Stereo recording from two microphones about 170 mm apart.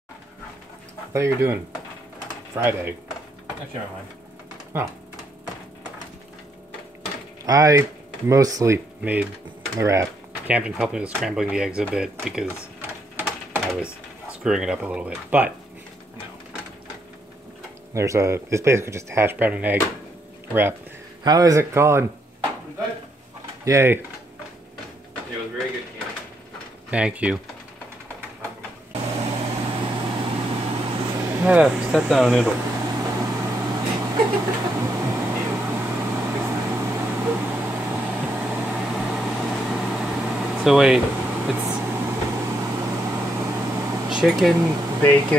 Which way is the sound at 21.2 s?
20° right (ahead or behind).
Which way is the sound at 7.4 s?
20° right (ahead or behind).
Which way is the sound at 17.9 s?
15° right (ahead or behind).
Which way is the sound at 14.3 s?
5° right (ahead or behind).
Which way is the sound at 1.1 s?
15° right (ahead or behind).